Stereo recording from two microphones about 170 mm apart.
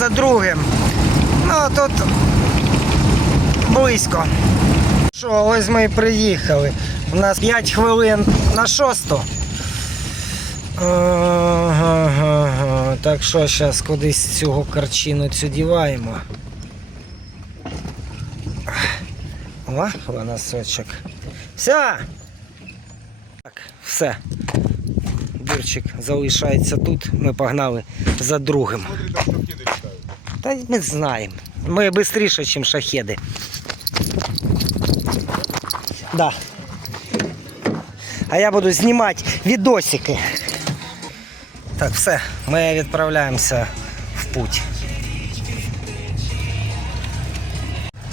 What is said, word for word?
за другим. Ну, тут близько. Що, ось ми і приїхали. У нас п'ять хвилин на шосту. Ага, так що зараз кудись цього карчину цю діваємо. О, ланосочок. Все! Так, все. Бурчик залишається тут. Ми погнали за другим. Та ми знаємо. Ми швидше, ніж шахеди. Да. А я буду знімати відосики. Так, все. Ми відправляємося в путь.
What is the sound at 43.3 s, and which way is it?
Speech, 15° left (ahead or behind).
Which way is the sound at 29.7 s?
10° right (ahead or behind).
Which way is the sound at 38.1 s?
20° left (ahead or behind).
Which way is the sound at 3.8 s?
5° left (ahead or behind).